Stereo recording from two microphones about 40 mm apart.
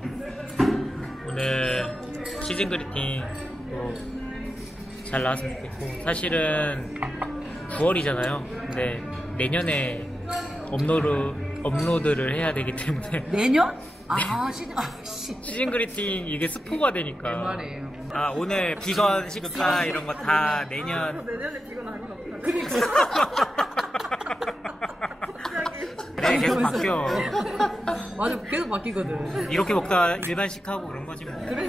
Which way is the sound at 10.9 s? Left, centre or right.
Left.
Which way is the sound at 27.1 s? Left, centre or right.
Centre.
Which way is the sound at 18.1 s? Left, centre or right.
Centre.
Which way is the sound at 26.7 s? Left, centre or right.
Centre.